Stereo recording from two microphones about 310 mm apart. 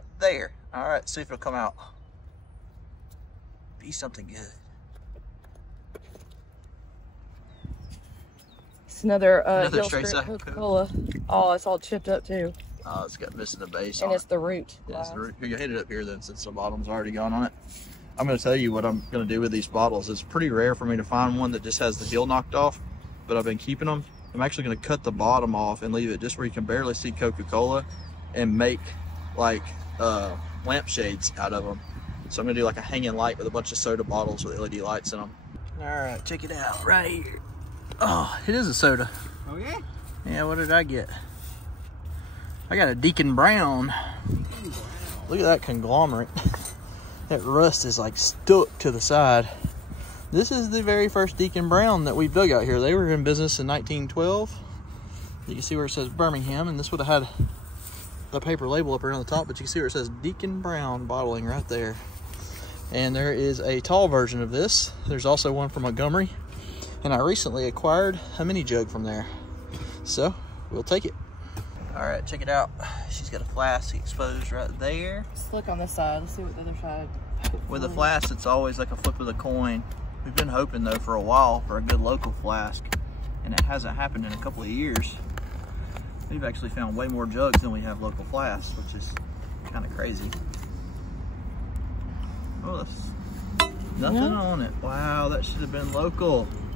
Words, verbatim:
there. All right, see if it'll come out. Be something good. It's another, uh, another straight side Coca-Cola. Oh, it's all chipped up too. Oh, it's got missing the base. And on it's it. the root. Yeah, wow. It's the root. Here, you hit it up here then, since the bottom's already gone on it. I'm going to tell you what I'm going to do with these bottles. It's pretty rare for me to find one that just has the heel knocked off, but I've been keeping them. I'm actually going to cut the bottom off and leave it just where you can barely see Coca-Cola and make like uh, lampshades out of them. So I'm going to do like a hanging light with a bunch of soda bottles with L E D lights in them. All right, check it out right here. Oh, it is a soda. Oh, yeah? Yeah, what did I get? I got a Deacon Brown. Deacon Brown. Look at that conglomerate. That rust is like stuck to the side. This is the very first Deacon Brown that we've dug out here. They were in business in nineteen twelve. You can see where it says Birmingham, and this would have had the paper label up around the top, but you can see where it says Deacon Brown bottling right there. And there is a tall version of this. There's also one from Montgomery, and I recently acquired a mini jug from there. So we'll take it. All right, check it out. She's got a flask exposed right there. Let's look on this side. Let's see what the other side. With a flask, it's always like a flip of the coin. We've been hoping though for a while for a good local flask, and it hasn't happened in a couple of years. We've actually found way more jugs than we have local flasks, which is kind of crazy. Oh, that's nothing no. on it. Wow, that should have been local.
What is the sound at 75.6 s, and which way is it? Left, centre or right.
Speech, left.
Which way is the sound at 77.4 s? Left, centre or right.
Centre.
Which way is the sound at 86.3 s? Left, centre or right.
Centre.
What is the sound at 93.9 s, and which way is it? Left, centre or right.
Speech, centre.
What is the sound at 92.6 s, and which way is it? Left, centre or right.
Speech, centre.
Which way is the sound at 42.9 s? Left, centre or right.
Centre.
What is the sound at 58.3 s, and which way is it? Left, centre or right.
Speech, centre.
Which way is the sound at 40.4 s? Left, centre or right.
Centre.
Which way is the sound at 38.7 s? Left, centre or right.
Centre.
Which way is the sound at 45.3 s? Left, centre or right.
Left.